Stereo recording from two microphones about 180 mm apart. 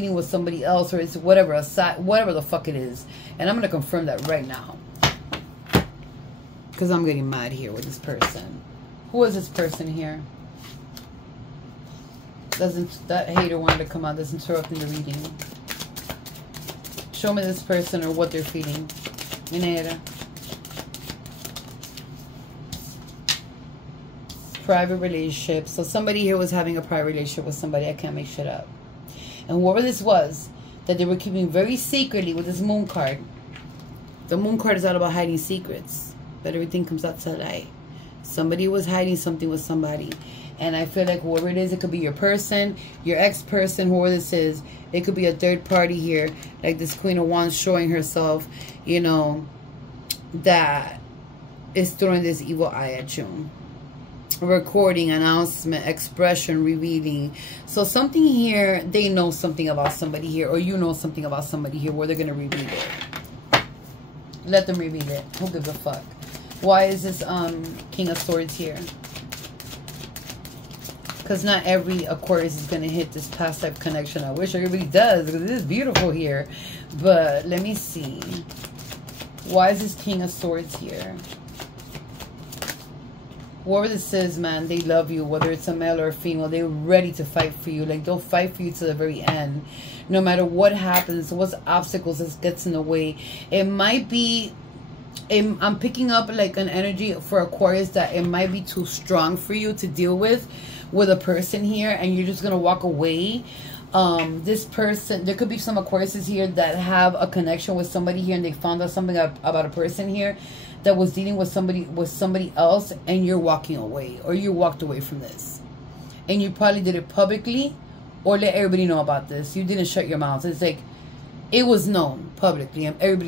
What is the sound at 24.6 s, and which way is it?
A woman's voice, 35° left (ahead or behind).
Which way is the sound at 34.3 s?
45° left (ahead or behind).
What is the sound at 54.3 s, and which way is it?
Speech, 50° left (ahead or behind).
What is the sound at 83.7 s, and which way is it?
Speech, 30° left (ahead or behind).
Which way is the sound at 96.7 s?
35° left (ahead or behind).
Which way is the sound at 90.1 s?
30° left (ahead or behind).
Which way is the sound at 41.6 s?
35° left (ahead or behind).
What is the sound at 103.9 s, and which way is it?
A woman's voice, 35° left (ahead or behind).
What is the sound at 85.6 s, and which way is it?
Speech, 35° left (ahead or behind).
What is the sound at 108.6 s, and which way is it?
A woman's voice, 25° left (ahead or behind).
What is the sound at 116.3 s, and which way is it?
A woman's voice, 25° left (ahead or behind).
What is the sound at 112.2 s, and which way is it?
A woman's voice, 25° left (ahead or behind).